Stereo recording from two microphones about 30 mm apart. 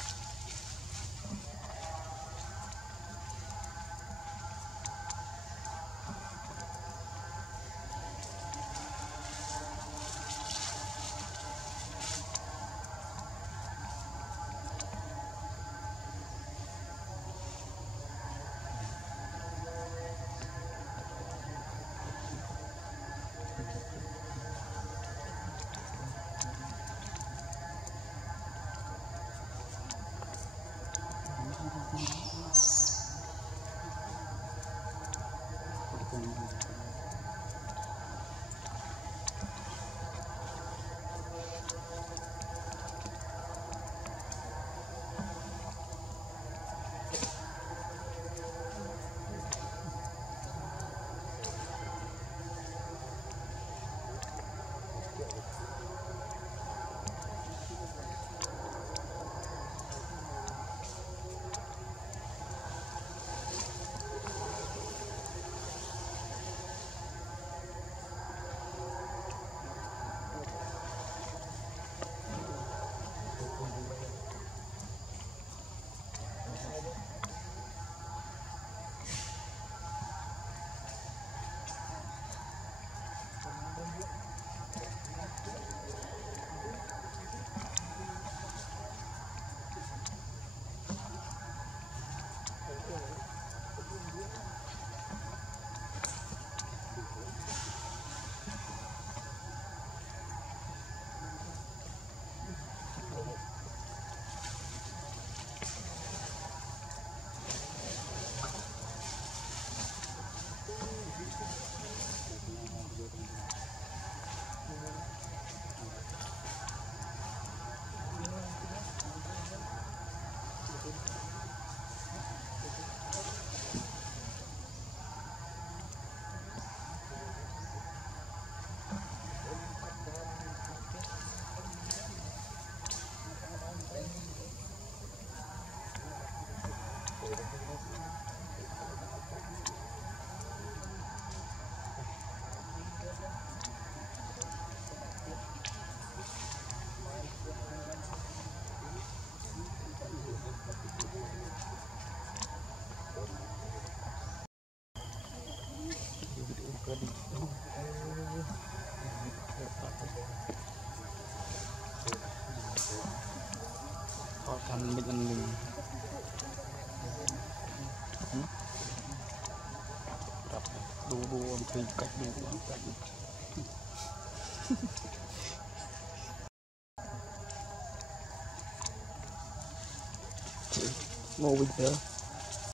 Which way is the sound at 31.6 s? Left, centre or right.
Centre.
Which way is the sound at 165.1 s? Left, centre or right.
Centre.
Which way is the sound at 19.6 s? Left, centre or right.
Centre.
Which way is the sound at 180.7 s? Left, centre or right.
Centre.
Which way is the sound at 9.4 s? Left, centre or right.
Centre.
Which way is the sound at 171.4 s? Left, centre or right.
Centre.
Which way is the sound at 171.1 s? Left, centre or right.
Centre.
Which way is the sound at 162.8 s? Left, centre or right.
Centre.